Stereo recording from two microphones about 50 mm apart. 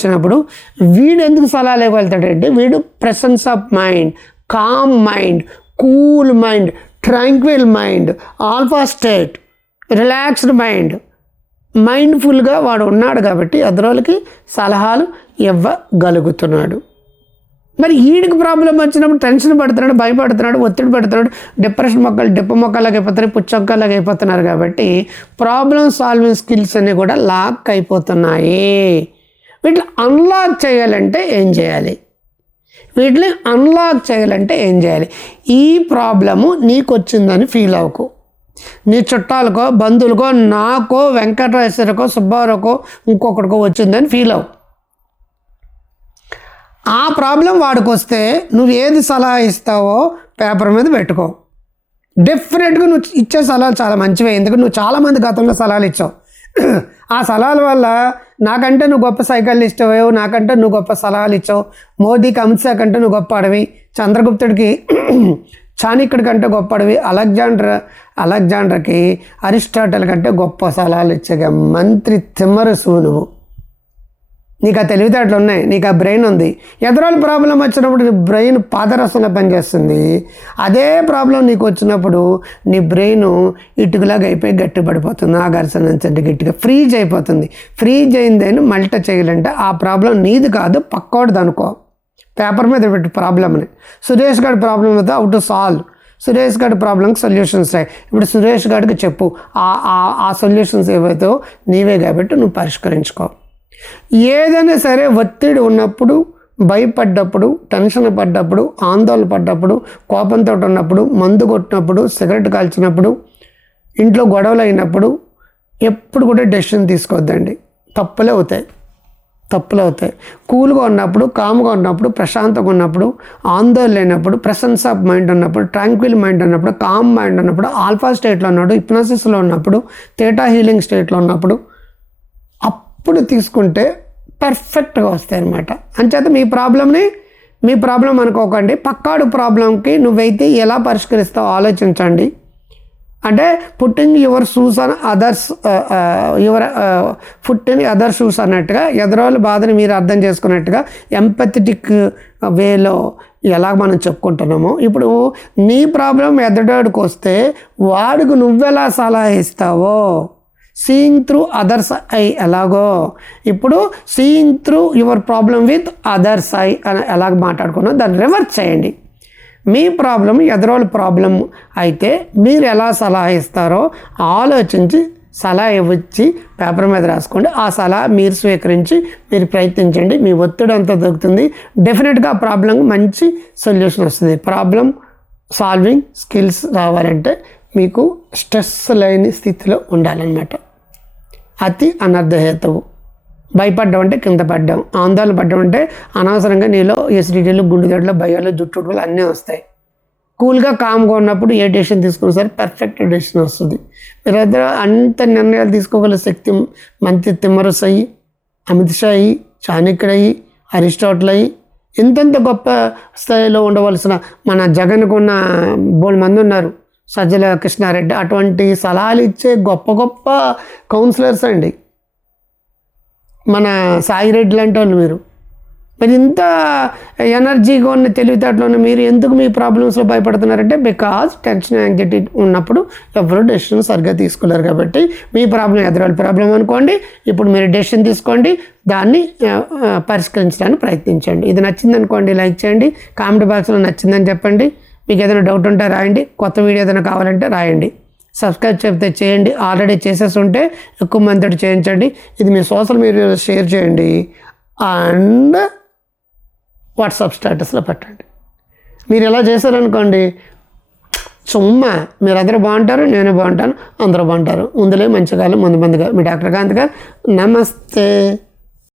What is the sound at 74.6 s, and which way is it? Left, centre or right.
Speech, left.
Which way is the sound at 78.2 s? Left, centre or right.
Left.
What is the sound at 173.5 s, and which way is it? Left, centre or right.
Speech, left.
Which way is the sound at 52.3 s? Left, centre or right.
Left.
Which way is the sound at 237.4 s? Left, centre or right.
Left.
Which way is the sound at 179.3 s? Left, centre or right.
Left.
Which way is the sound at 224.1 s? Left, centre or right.
Left.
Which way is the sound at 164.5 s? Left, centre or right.
Left.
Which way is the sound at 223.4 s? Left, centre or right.
Left.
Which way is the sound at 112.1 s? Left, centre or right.
Left.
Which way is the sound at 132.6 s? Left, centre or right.
Left.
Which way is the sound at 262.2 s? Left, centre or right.
Left.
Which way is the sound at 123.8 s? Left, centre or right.
Left.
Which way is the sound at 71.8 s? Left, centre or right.
Left.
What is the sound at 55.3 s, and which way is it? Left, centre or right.
Speech, left.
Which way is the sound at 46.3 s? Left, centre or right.
Left.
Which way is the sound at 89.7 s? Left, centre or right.
Left.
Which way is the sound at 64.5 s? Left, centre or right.
Left.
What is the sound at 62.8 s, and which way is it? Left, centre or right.
Speech, left.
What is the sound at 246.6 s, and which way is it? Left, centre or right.
Speech, left.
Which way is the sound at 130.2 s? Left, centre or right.
Left.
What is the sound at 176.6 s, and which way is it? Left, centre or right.
Speech, left.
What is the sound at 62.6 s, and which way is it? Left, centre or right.
Speech, left.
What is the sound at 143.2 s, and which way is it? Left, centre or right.
A woman's voice, left.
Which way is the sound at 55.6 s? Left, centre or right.
Left.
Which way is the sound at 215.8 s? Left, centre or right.
Left.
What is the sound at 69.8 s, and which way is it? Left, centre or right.
Speech, left.